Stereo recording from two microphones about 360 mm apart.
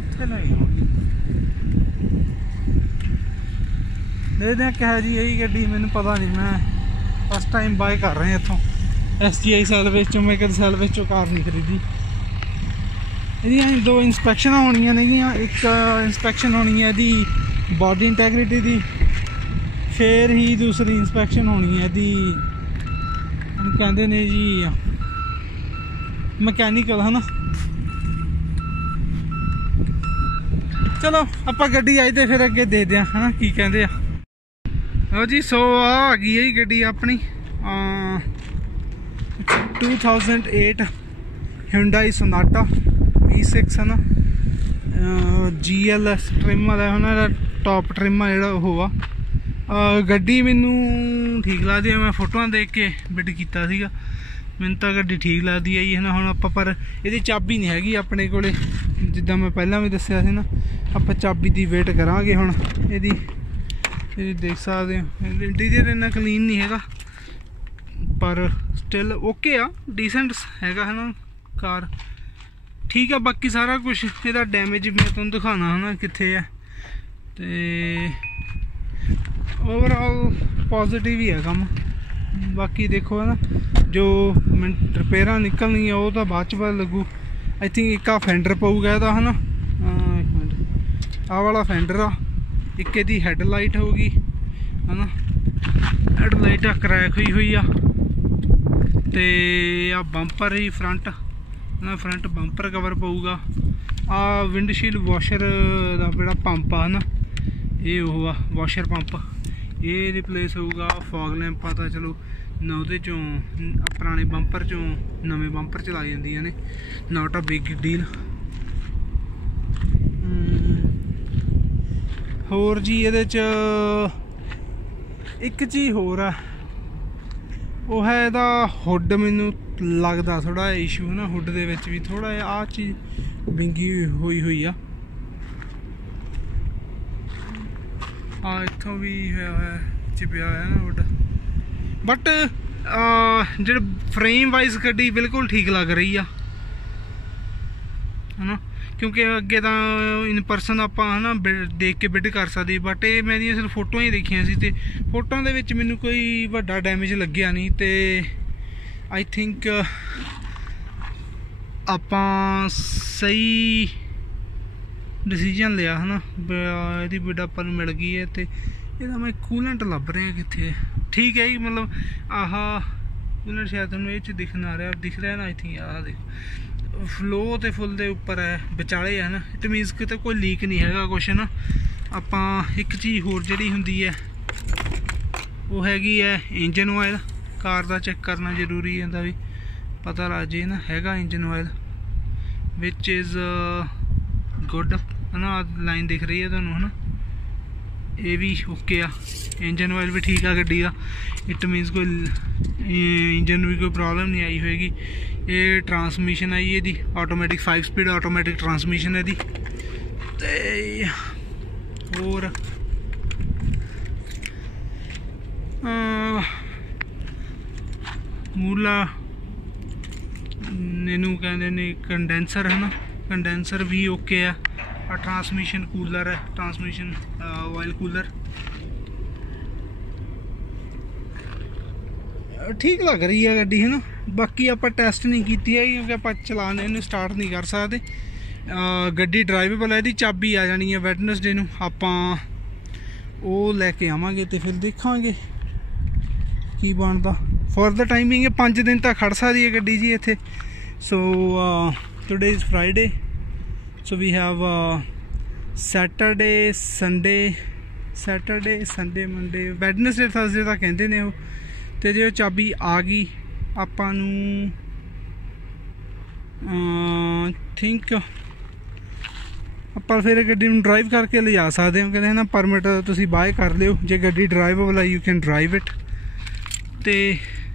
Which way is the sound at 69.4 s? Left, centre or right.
Centre.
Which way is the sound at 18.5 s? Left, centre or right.
Right.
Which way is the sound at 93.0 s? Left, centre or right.
Centre.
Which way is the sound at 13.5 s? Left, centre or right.
Right.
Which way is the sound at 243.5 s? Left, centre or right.
Centre.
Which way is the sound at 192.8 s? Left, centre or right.
Centre.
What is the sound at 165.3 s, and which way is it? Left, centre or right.
Speech, centre.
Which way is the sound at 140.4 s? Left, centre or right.
Centre.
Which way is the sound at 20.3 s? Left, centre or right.
Right.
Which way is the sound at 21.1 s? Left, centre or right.
Centre.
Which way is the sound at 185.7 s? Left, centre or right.
Centre.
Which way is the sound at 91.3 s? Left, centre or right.
Centre.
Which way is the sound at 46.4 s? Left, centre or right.
Centre.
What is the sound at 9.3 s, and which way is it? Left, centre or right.
A man's voice, right.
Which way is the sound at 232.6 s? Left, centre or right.
Centre.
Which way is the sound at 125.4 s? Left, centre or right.
Centre.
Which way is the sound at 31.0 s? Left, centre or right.
Centre.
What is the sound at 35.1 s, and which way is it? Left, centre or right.
Speech, centre.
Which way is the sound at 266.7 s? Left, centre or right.
Centre.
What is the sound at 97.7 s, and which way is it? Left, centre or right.
Boat, right.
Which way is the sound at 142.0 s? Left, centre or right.
Centre.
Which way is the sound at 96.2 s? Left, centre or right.
Centre.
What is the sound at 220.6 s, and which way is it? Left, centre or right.
Speech, centre.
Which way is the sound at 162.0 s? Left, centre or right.
Centre.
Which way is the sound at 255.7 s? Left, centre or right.
Centre.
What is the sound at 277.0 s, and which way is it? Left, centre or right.
Speech, centre.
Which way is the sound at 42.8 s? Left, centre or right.
Right.